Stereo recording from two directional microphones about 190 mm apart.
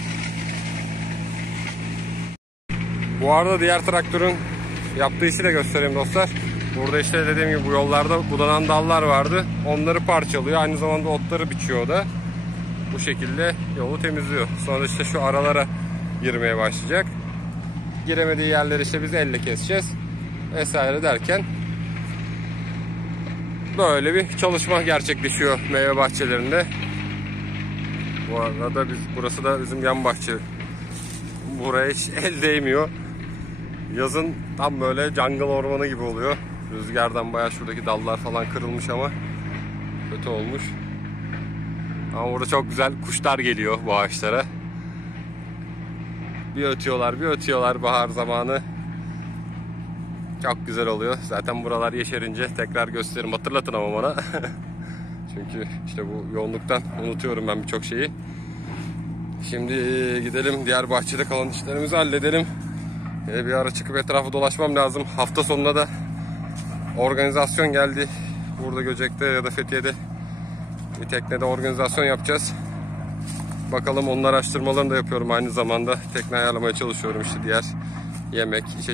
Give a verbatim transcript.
Bu arada diğer traktörün yaptığı işi de göstereyim dostlar. Burada işte dediğim gibi bu yollarda budanan dallar vardı. Onları parçalıyor. Aynı zamanda otları biçiyor da. Bu şekilde yolu temizliyor. Sonra işte şu aralara girmeye başlayacak. Giremediği yerleri işte biz elle keseceğiz. Vesaire derken böyle bir çalışma gerçekleşiyor meyve bahçelerinde. Bu arada biz, burası da bizim yan bahçe. Buraya hiç el değmiyor. Yazın tam böyle jungle ormanı gibi oluyor. Rüzgardan bayağı şuradaki dallar falan kırılmış ama kötü olmuş. Ama burada çok güzel kuşlar geliyor bu ağaçlara. Bir ötüyorlar, bir ötüyorlar bahar zamanı. Çok güzel oluyor. Zaten buralar yeşerince tekrar gösteririm. Hatırlatın ama bana. Çünkü işte bu yoğunluktan unutuyorum ben birçok şeyi. Şimdi gidelim diğer bahçede kalan işlerimizi halledelim. Bir ara çıkıp etrafı dolaşmam lazım. Hafta sonuna da organizasyon geldi. Burada Göcek'te ya da Fethiye'de bir teknede organizasyon yapacağız. Bakalım, onun araştırmalarını da yapıyorum aynı zamanda. Tekne ayarlamaya çalışıyorum, işte diğer yemek, içecek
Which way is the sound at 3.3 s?
10° right (ahead or behind).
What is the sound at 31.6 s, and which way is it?
Speech, 10° right (ahead or behind).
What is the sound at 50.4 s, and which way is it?
Speech, 15° right (ahead or behind).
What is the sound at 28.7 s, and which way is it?
Speech, 5° right (ahead or behind).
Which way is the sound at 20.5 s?
25° right (ahead or behind).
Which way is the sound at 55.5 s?
25° right (ahead or behind).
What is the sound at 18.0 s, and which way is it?
Speech, 20° right (ahead or behind).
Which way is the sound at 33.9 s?
15° right (ahead or behind).